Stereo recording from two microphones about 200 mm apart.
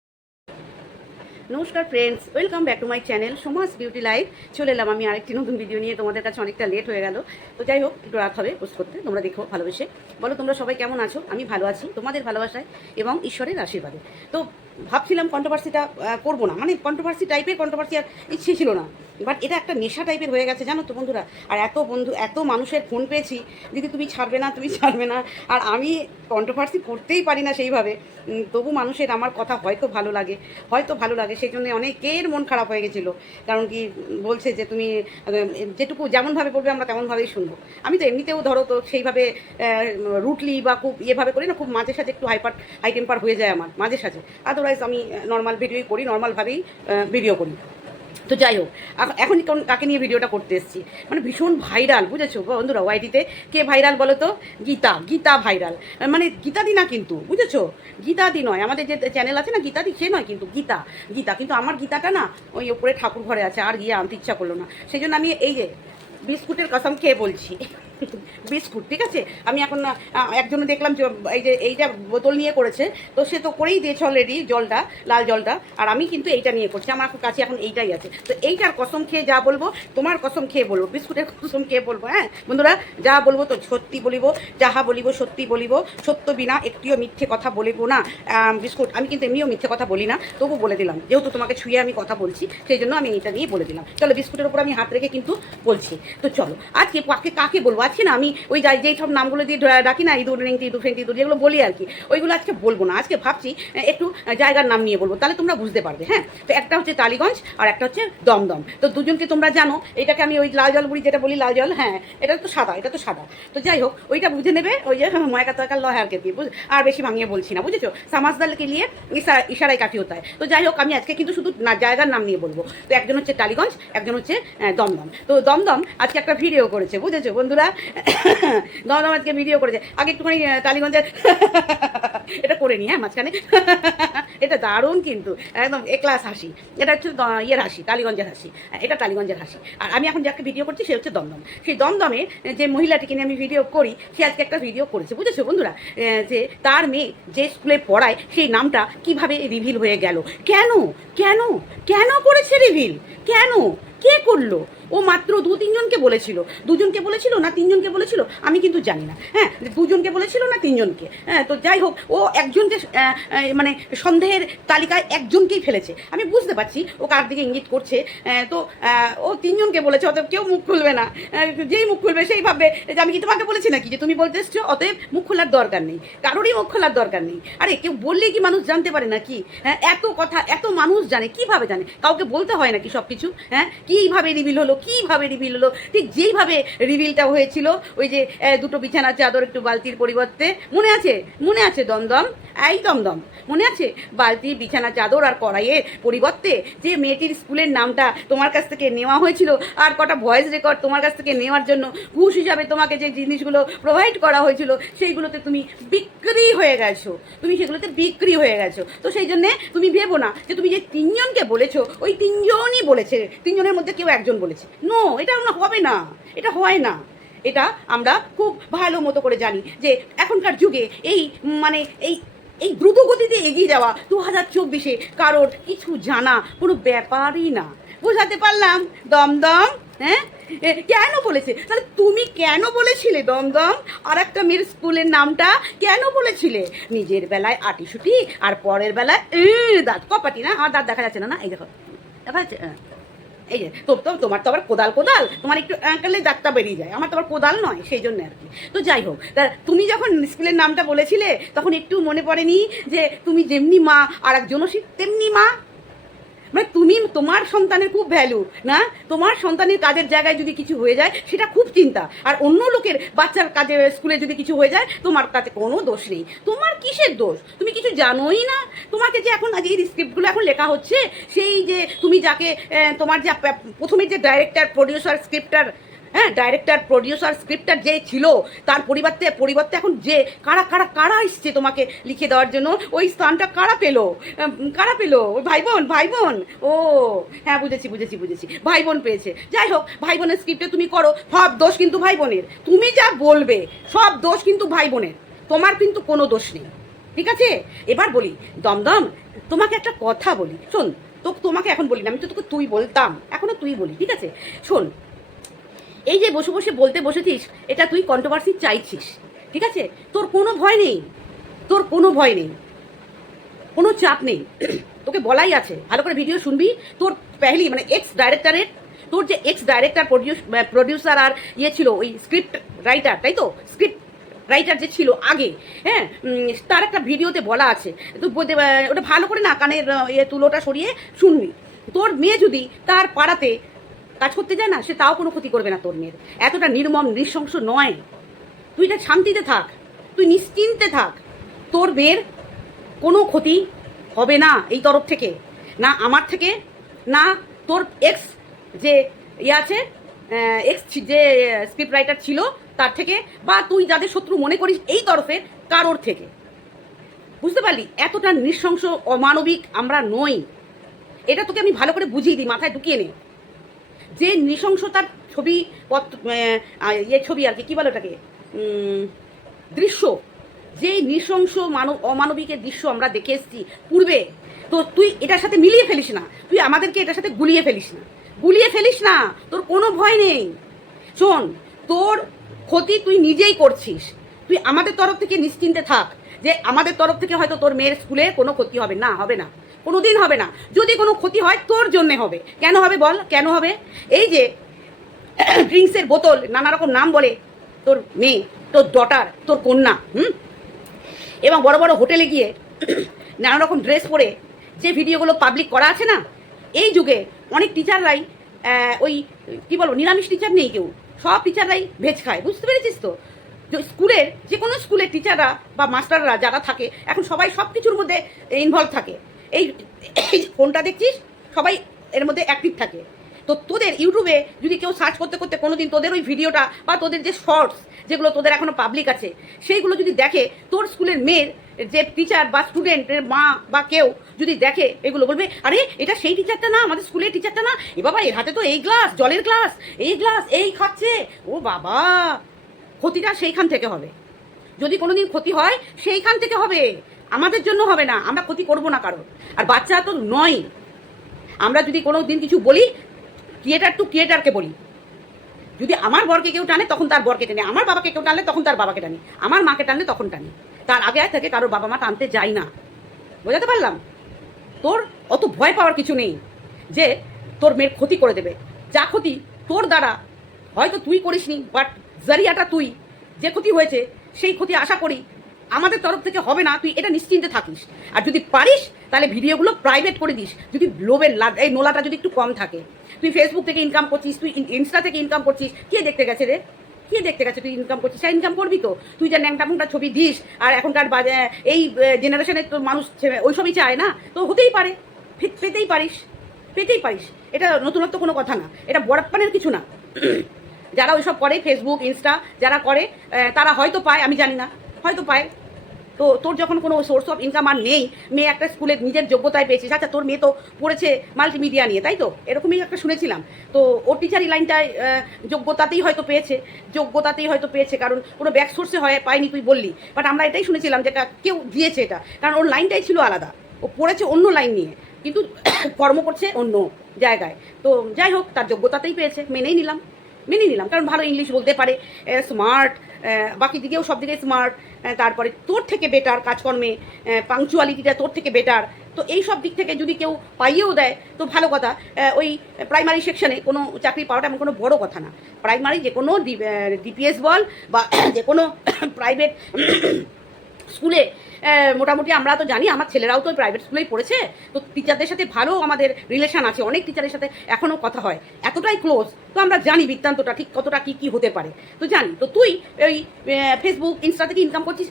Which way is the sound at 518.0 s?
5° right (ahead or behind).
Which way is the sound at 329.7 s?
5° right (ahead or behind).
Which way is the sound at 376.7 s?
10° right (ahead or behind).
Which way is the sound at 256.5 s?
5° right (ahead or behind).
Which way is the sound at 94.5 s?
10° right (ahead or behind).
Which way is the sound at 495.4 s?
10° right (ahead or behind).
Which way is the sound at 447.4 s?
10° right (ahead or behind).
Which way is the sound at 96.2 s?
10° right (ahead or behind).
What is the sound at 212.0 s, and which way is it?
A woman's voice, 10° right (ahead or behind).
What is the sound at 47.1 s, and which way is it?
A woman's voice, 5° right (ahead or behind).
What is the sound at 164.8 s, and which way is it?
A woman's voice, 5° right (ahead or behind).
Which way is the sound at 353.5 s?
10° right (ahead or behind).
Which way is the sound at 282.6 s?
5° right (ahead or behind).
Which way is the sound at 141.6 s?
10° right (ahead or behind).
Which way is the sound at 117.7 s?
10° right (ahead or behind).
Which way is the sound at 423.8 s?
5° right (ahead or behind).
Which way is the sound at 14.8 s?
5° right (ahead or behind).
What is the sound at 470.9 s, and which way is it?
A woman's voice, 10° right (ahead or behind).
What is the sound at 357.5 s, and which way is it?
A woman's voice, 5° right (ahead or behind).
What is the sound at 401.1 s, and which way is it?
A woman's voice, 5° right (ahead or behind).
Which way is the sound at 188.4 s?
5° right (ahead or behind).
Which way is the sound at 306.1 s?
5° right (ahead or behind).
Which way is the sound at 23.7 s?
Centre (ahead or behind).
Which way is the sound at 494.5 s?
10° right (ahead or behind).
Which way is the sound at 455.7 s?
10° right (ahead or behind).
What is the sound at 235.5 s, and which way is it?
A woman's voice, 10° right (ahead or behind).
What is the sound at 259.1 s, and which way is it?
A woman's voice, 10° right (ahead or behind).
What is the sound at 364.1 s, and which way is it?
A woman's voice, 10° right (ahead or behind).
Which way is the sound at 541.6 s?
5° right (ahead or behind).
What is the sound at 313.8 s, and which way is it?
A woman's voice, 10° right (ahead or behind).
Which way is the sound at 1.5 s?
5° right (ahead or behind).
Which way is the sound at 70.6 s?
10° right (ahead or behind).